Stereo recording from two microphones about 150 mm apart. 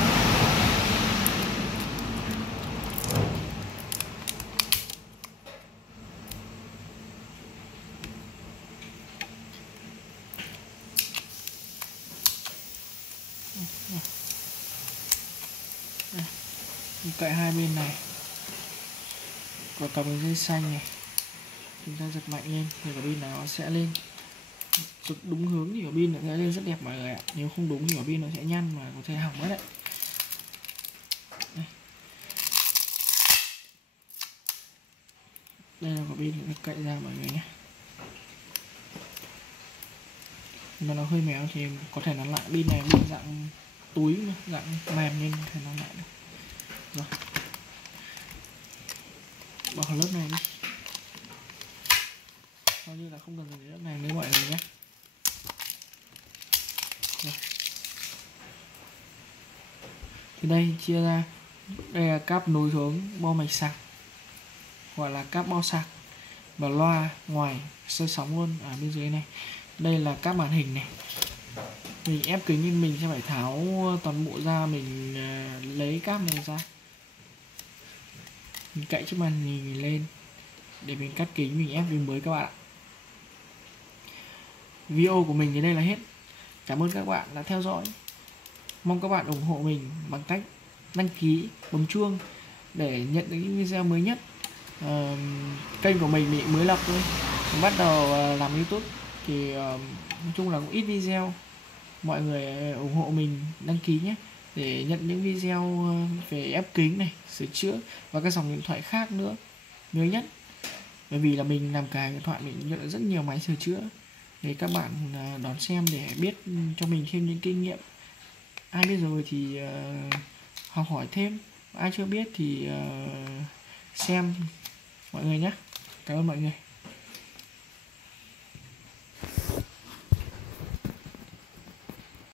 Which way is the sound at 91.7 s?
35° right (ahead or behind).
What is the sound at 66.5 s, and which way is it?
Speech, 40° right (ahead or behind).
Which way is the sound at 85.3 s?
35° right (ahead or behind).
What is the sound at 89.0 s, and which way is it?
Speech, 35° right (ahead or behind).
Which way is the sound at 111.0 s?
35° right (ahead or behind).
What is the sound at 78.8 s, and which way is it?
Speech, 40° right (ahead or behind).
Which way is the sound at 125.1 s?
35° right (ahead or behind).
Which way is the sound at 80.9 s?
40° right (ahead or behind).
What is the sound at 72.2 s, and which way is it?
Speech, 35° right (ahead or behind).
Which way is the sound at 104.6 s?
35° right (ahead or behind).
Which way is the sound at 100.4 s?
35° right (ahead or behind).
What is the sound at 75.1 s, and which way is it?
Speech, 40° right (ahead or behind).